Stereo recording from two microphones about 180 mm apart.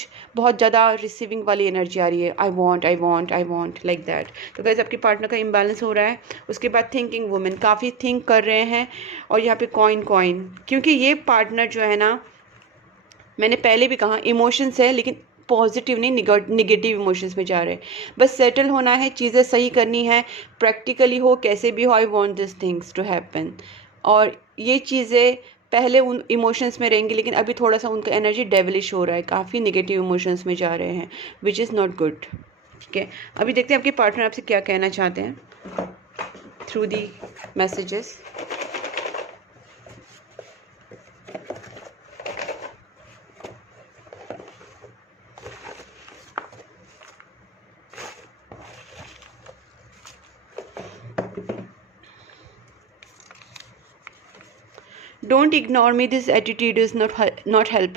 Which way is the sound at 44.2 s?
Centre (ahead or behind).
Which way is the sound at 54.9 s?
35° right (ahead or behind).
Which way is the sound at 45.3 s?
20° right (ahead or behind).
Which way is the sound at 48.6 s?
Centre (ahead or behind).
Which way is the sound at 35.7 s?
Centre (ahead or behind).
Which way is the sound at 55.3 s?
45° right (ahead or behind).